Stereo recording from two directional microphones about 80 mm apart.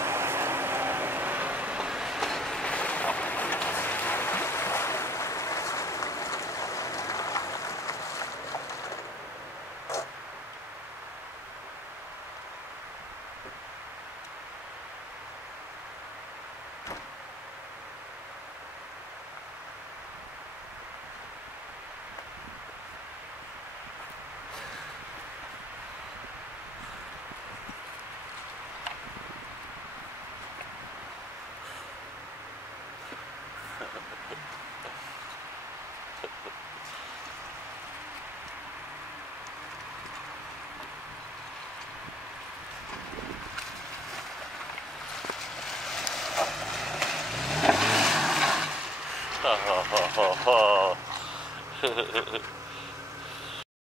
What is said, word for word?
Ha ha ha ha ha.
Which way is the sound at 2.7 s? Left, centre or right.
Centre.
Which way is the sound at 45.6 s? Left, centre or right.
Centre.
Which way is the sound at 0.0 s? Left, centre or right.
Right.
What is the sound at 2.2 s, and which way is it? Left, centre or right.
Train, centre.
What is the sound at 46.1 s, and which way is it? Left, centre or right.
Vehicle, centre.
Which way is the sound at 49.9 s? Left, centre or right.
Right.